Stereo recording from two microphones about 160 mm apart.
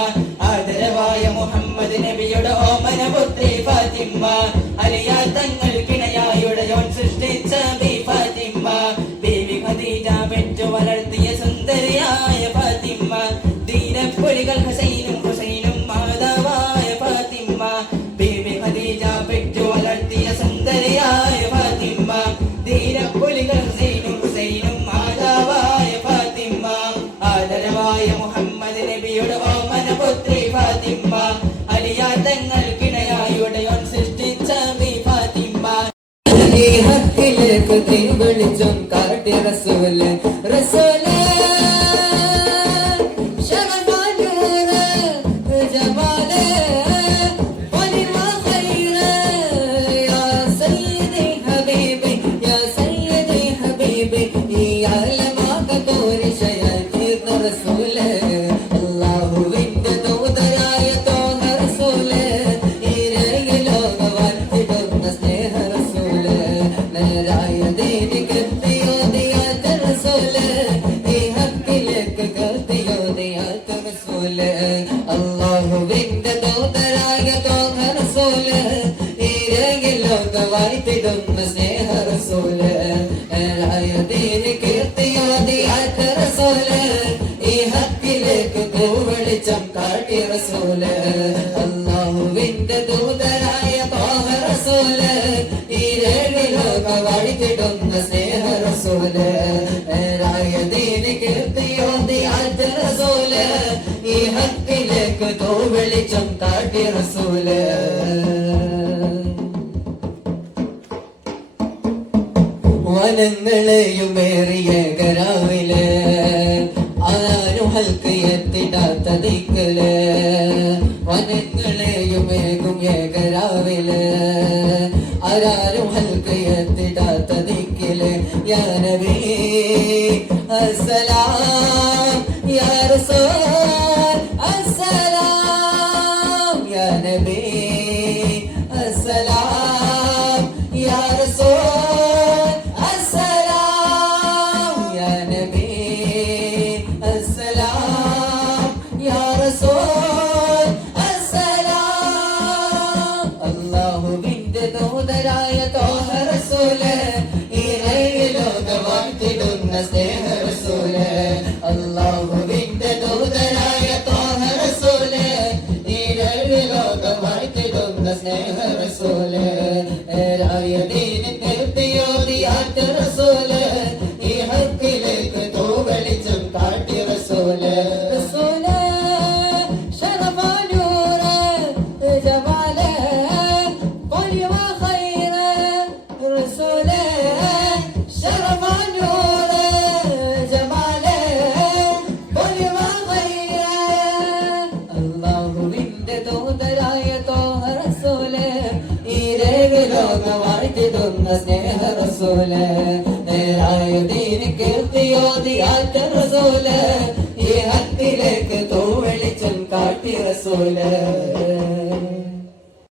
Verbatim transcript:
ആദരവായ മുഹമ്മദ് നബിയുടെ ഓമന പുത്രി ഫാത്തിമ അലിയാ തങ്ങൾക്കിണയായുടയോൻ സൃഷ്ടിച്ച ബി ഫാത്തിമ ബീവി ഖദീജ പെറ്റു വളർത്തിയ സുന്ദരിയായ ഫാത്തിമ ദീനപ്പൊലികൾ ഹുസൈനും ഹുസൈനും മാതാവായ ഫാത്തിമ ബീവി ഖദീജ പെറ്റു വളർത്തിയ സുന്ദരിയായ ഫാത്തിമ ദീനപ്പൊലികൾ ഹുസൈനും ഹുസൈനും മാതാവായ ഫാത്തിമ ആദരവായ മുഹമ്മദ് നബിയുടെ ഓമന പുത്രി ഫാത്തിമ അലിയാ തങ്ങൾക്കിണയായുടയോൻ സൃഷ്ടിച്ച ബി ഫാത്തിമ ഹക്കിലേക്ക് തീ വെളിച്ചം കാട്ടിയ റസൂല് റസൂല് അല്ലാഹുവിന്റെ ദൂതരായ തോഹ റസൂല് ഈരകിൽ ലോകവാഴ്ത്തിടുന്ന സ്നേഹ റസൂല് ദീന് കീർത്തിയോദിയാത്ത റസൂല് ഈ ഹക്കിലേക്ക് പൂവെളിച്ചം കാട്ടിയ റസൂല് അല്ലാഹുവിന്റെ ദൂതരായ തോഹ റസൂല് ഈരകിൽ ലോകവാഴ്ത്തിടുന്ന സ്നേഹ റസൂല് ദീന് കീർത്തിയോദിയാത്ത റസൂല് ഈ ഹക്കിലേക്ക് തോ വെളിച്ചം കാട്ടി റസൂല് വനങ്ങളെയുമേറിയ കരാവില് ആരും ഹൽക്ക് എത്തിടാത്ത ദിക്കല് വനങ്ങളെയുമേകും ഏകരാവില് ആരാരും ഹൽക്ക് എത്തിടാത്ത ദിക്കില് യാ നബി അസ്സലാം യാ റസൂൽ السلام يا نبي السلام يا رسول السلام يا نبي السلام يا رسول السلام الله بنت دودراയ തോഹ റസൂല് ഈ ലോകവാഴ്ത്തിടുന്ന സ്നേഹ റസൂല് അല്ലാഹു ബിന്ത ദൂതരായ തോഹ റസൂല് ഈരഴി ലോകവാഴ്ത്തിടുന്ന സ്നേഹ റസൂല് ഏറായ ദീന് കീർത്തിയോദിയാത്ത റസൂല് ഈ ഹക്കിലേക്ക് തോ വെളിച്ചം കാട്ടി റസൂല് റസൂല് ശറഫാനൂറ ജമാല ഖുലിവ ഖൈറ റസൂല് ശറഫാനൂറ ജമാല ഖുലിവ ഖൈറ അല്ലാഹുവിന്റെ ദൂതരായ തോഹ റസൂല് ഈരേഴ് ലോകവാഴ്ത്തിടുന്ന സ്നേഹ റസൂല് നേരായ ദീന് കീർത്തിയോദിയാത്ത റസൂല് ഈ ഹക്കിലേക്ക് തോ വെളിച്ചം കാട്ടി റസൂല്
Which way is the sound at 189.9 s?
30° right (ahead or behind).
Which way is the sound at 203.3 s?
35° right (ahead or behind).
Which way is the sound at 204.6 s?
35° right (ahead or behind).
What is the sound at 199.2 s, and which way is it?
Music, 35° right (ahead or behind).